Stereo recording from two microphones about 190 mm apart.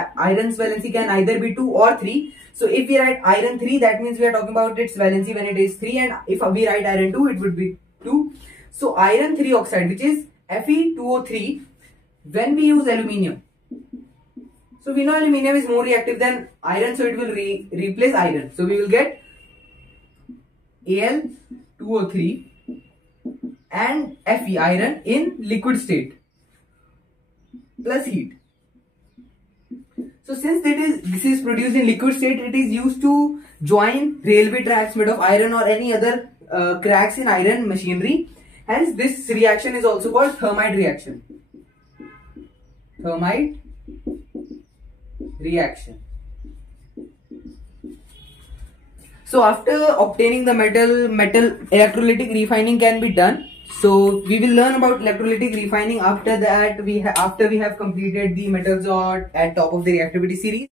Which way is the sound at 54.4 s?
35° left (ahead or behind).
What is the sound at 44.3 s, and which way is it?
Bird, 15° right (ahead or behind).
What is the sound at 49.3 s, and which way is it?
Speech, 10° left (ahead or behind).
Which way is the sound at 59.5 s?
55° right (ahead or behind).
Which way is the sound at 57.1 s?
Centre (ahead or behind).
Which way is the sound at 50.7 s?
55° left (ahead or behind).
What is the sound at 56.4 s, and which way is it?
Speech, 25° left (ahead or behind).